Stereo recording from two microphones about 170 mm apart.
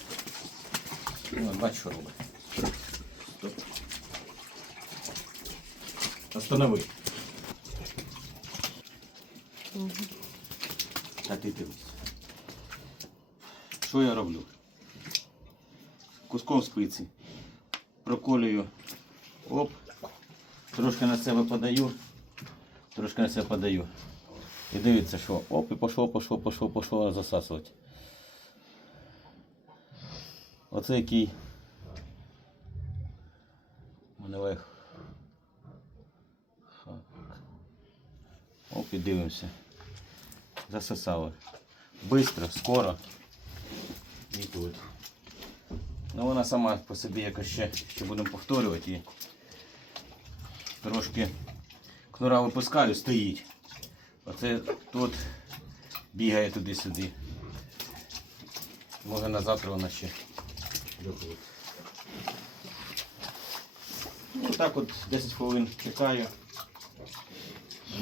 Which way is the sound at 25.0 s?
20° left (ahead or behind).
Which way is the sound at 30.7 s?
30° left (ahead or behind).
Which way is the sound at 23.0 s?
5° right (ahead or behind).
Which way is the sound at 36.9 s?
20° left (ahead or behind).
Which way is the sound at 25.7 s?
30° left (ahead or behind).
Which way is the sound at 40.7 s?
5° left (ahead or behind).